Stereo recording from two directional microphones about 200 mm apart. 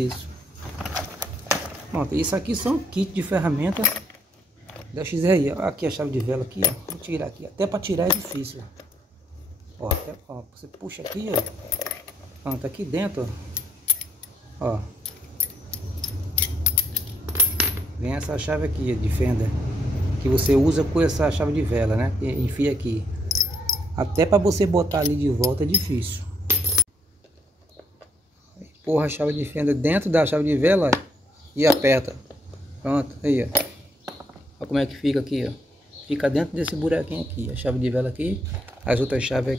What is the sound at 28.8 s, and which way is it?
Speech, 10° right (ahead or behind).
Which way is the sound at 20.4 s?
5° right (ahead or behind).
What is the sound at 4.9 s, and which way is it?
Speech, 10° right (ahead or behind).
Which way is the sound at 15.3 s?
5° left (ahead or behind).